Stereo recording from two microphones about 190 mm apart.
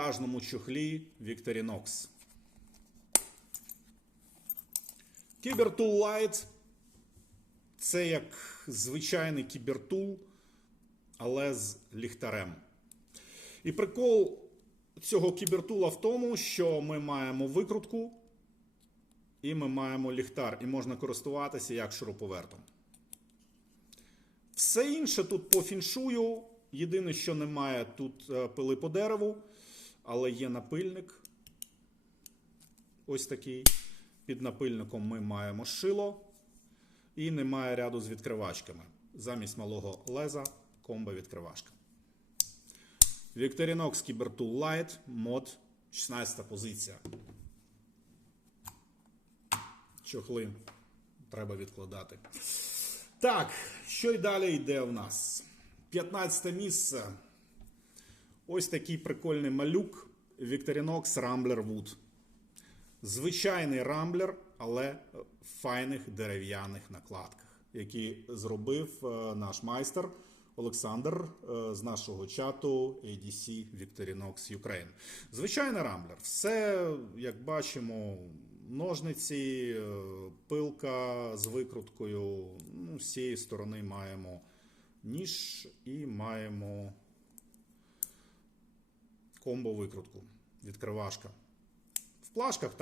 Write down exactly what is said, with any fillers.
гаражному чохлі Victorinox. Кібертул Lite – це як звичайний кібертул, але з ліхтарем. І прикол цього кібертула в тому, що ми маємо викрутку і ми маємо ліхтар, і можна користуватися як шуруповертом. Все інше тут по фіншую. Єдине, що немає тут пили по дереву, але є напильник. Ось такий. Під напильником ми маємо шило. І немає ряду з відкривачками. Замість малого леза комбо-відкривашка. Victorinox кібертул Lite, мод, шістнадцята позиція. Чохли треба відкладати. Так, що й далі йде в нас? п'ятнадцяте місце. Ось такий прикольний малюк. Victorinox Rambler Wood. Звичайний рамблер, але в файних дерев'яних накладках, які зробив наш майстер Олександр з нашого чату ей ді сі Victorinox Ukraine. Звичайний рамблер. Все, як бачимо, ножниці, пилка з викруткою. Ну, з цієї сторони маємо ніж і маємо комбо-викрутку. Відкривашка. В плашках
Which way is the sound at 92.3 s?
Centre (ahead or behind).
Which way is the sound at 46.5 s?
15° right (ahead or behind).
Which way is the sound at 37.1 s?
Centre (ahead or behind).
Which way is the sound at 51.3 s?
5° left (ahead or behind).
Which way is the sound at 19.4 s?
Centre (ahead or behind).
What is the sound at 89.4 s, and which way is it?
Speech, centre (ahead or behind).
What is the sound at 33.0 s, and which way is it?
A man's voice, centre (ahead or behind).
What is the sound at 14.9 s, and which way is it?
Speech, centre (ahead or behind).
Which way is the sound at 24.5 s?
Centre (ahead or behind).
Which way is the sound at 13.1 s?
10° right (ahead or behind).